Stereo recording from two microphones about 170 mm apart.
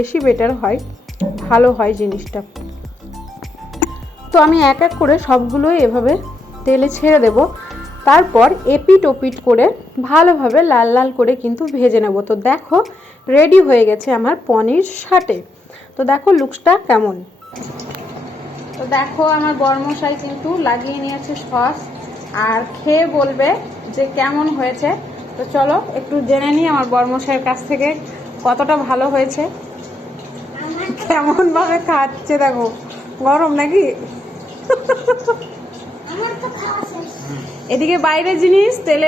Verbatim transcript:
বেশি বেটার হয়, ভালো হয় জিনিসটা। তো আমি এক এক করে সবগুলোই এভাবে তেলে ছেড়ে দেব। তারপর এপিট ওপিট করে ভালোভাবে লাল লাল করে কিন্তু ভেজে নেব। তো দেখো রেডি হয়ে গেছে আমার পনির সাটে। তো দেখো লুকসটা কেমন। তো দেখো আমার বরমশাই কিন্তু লাগিয়ে নিয়েছে সস, আর খেয়ে বলবে যে কেমন হয়েছে। তো চলো একটু জেনে নিই আমার বরমশাইয়ের কাছ থেকে কতটা ভালো হয়েছে। কেমন ভাবে খাচ্ছে দেখো, গরম নাকি? এদিকে বাইরের জিনিস তেলে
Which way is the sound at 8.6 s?
10° left (ahead or behind).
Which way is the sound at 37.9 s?
Centre (ahead or behind).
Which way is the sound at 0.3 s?
10° left (ahead or behind).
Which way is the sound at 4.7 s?
Centre (ahead or behind).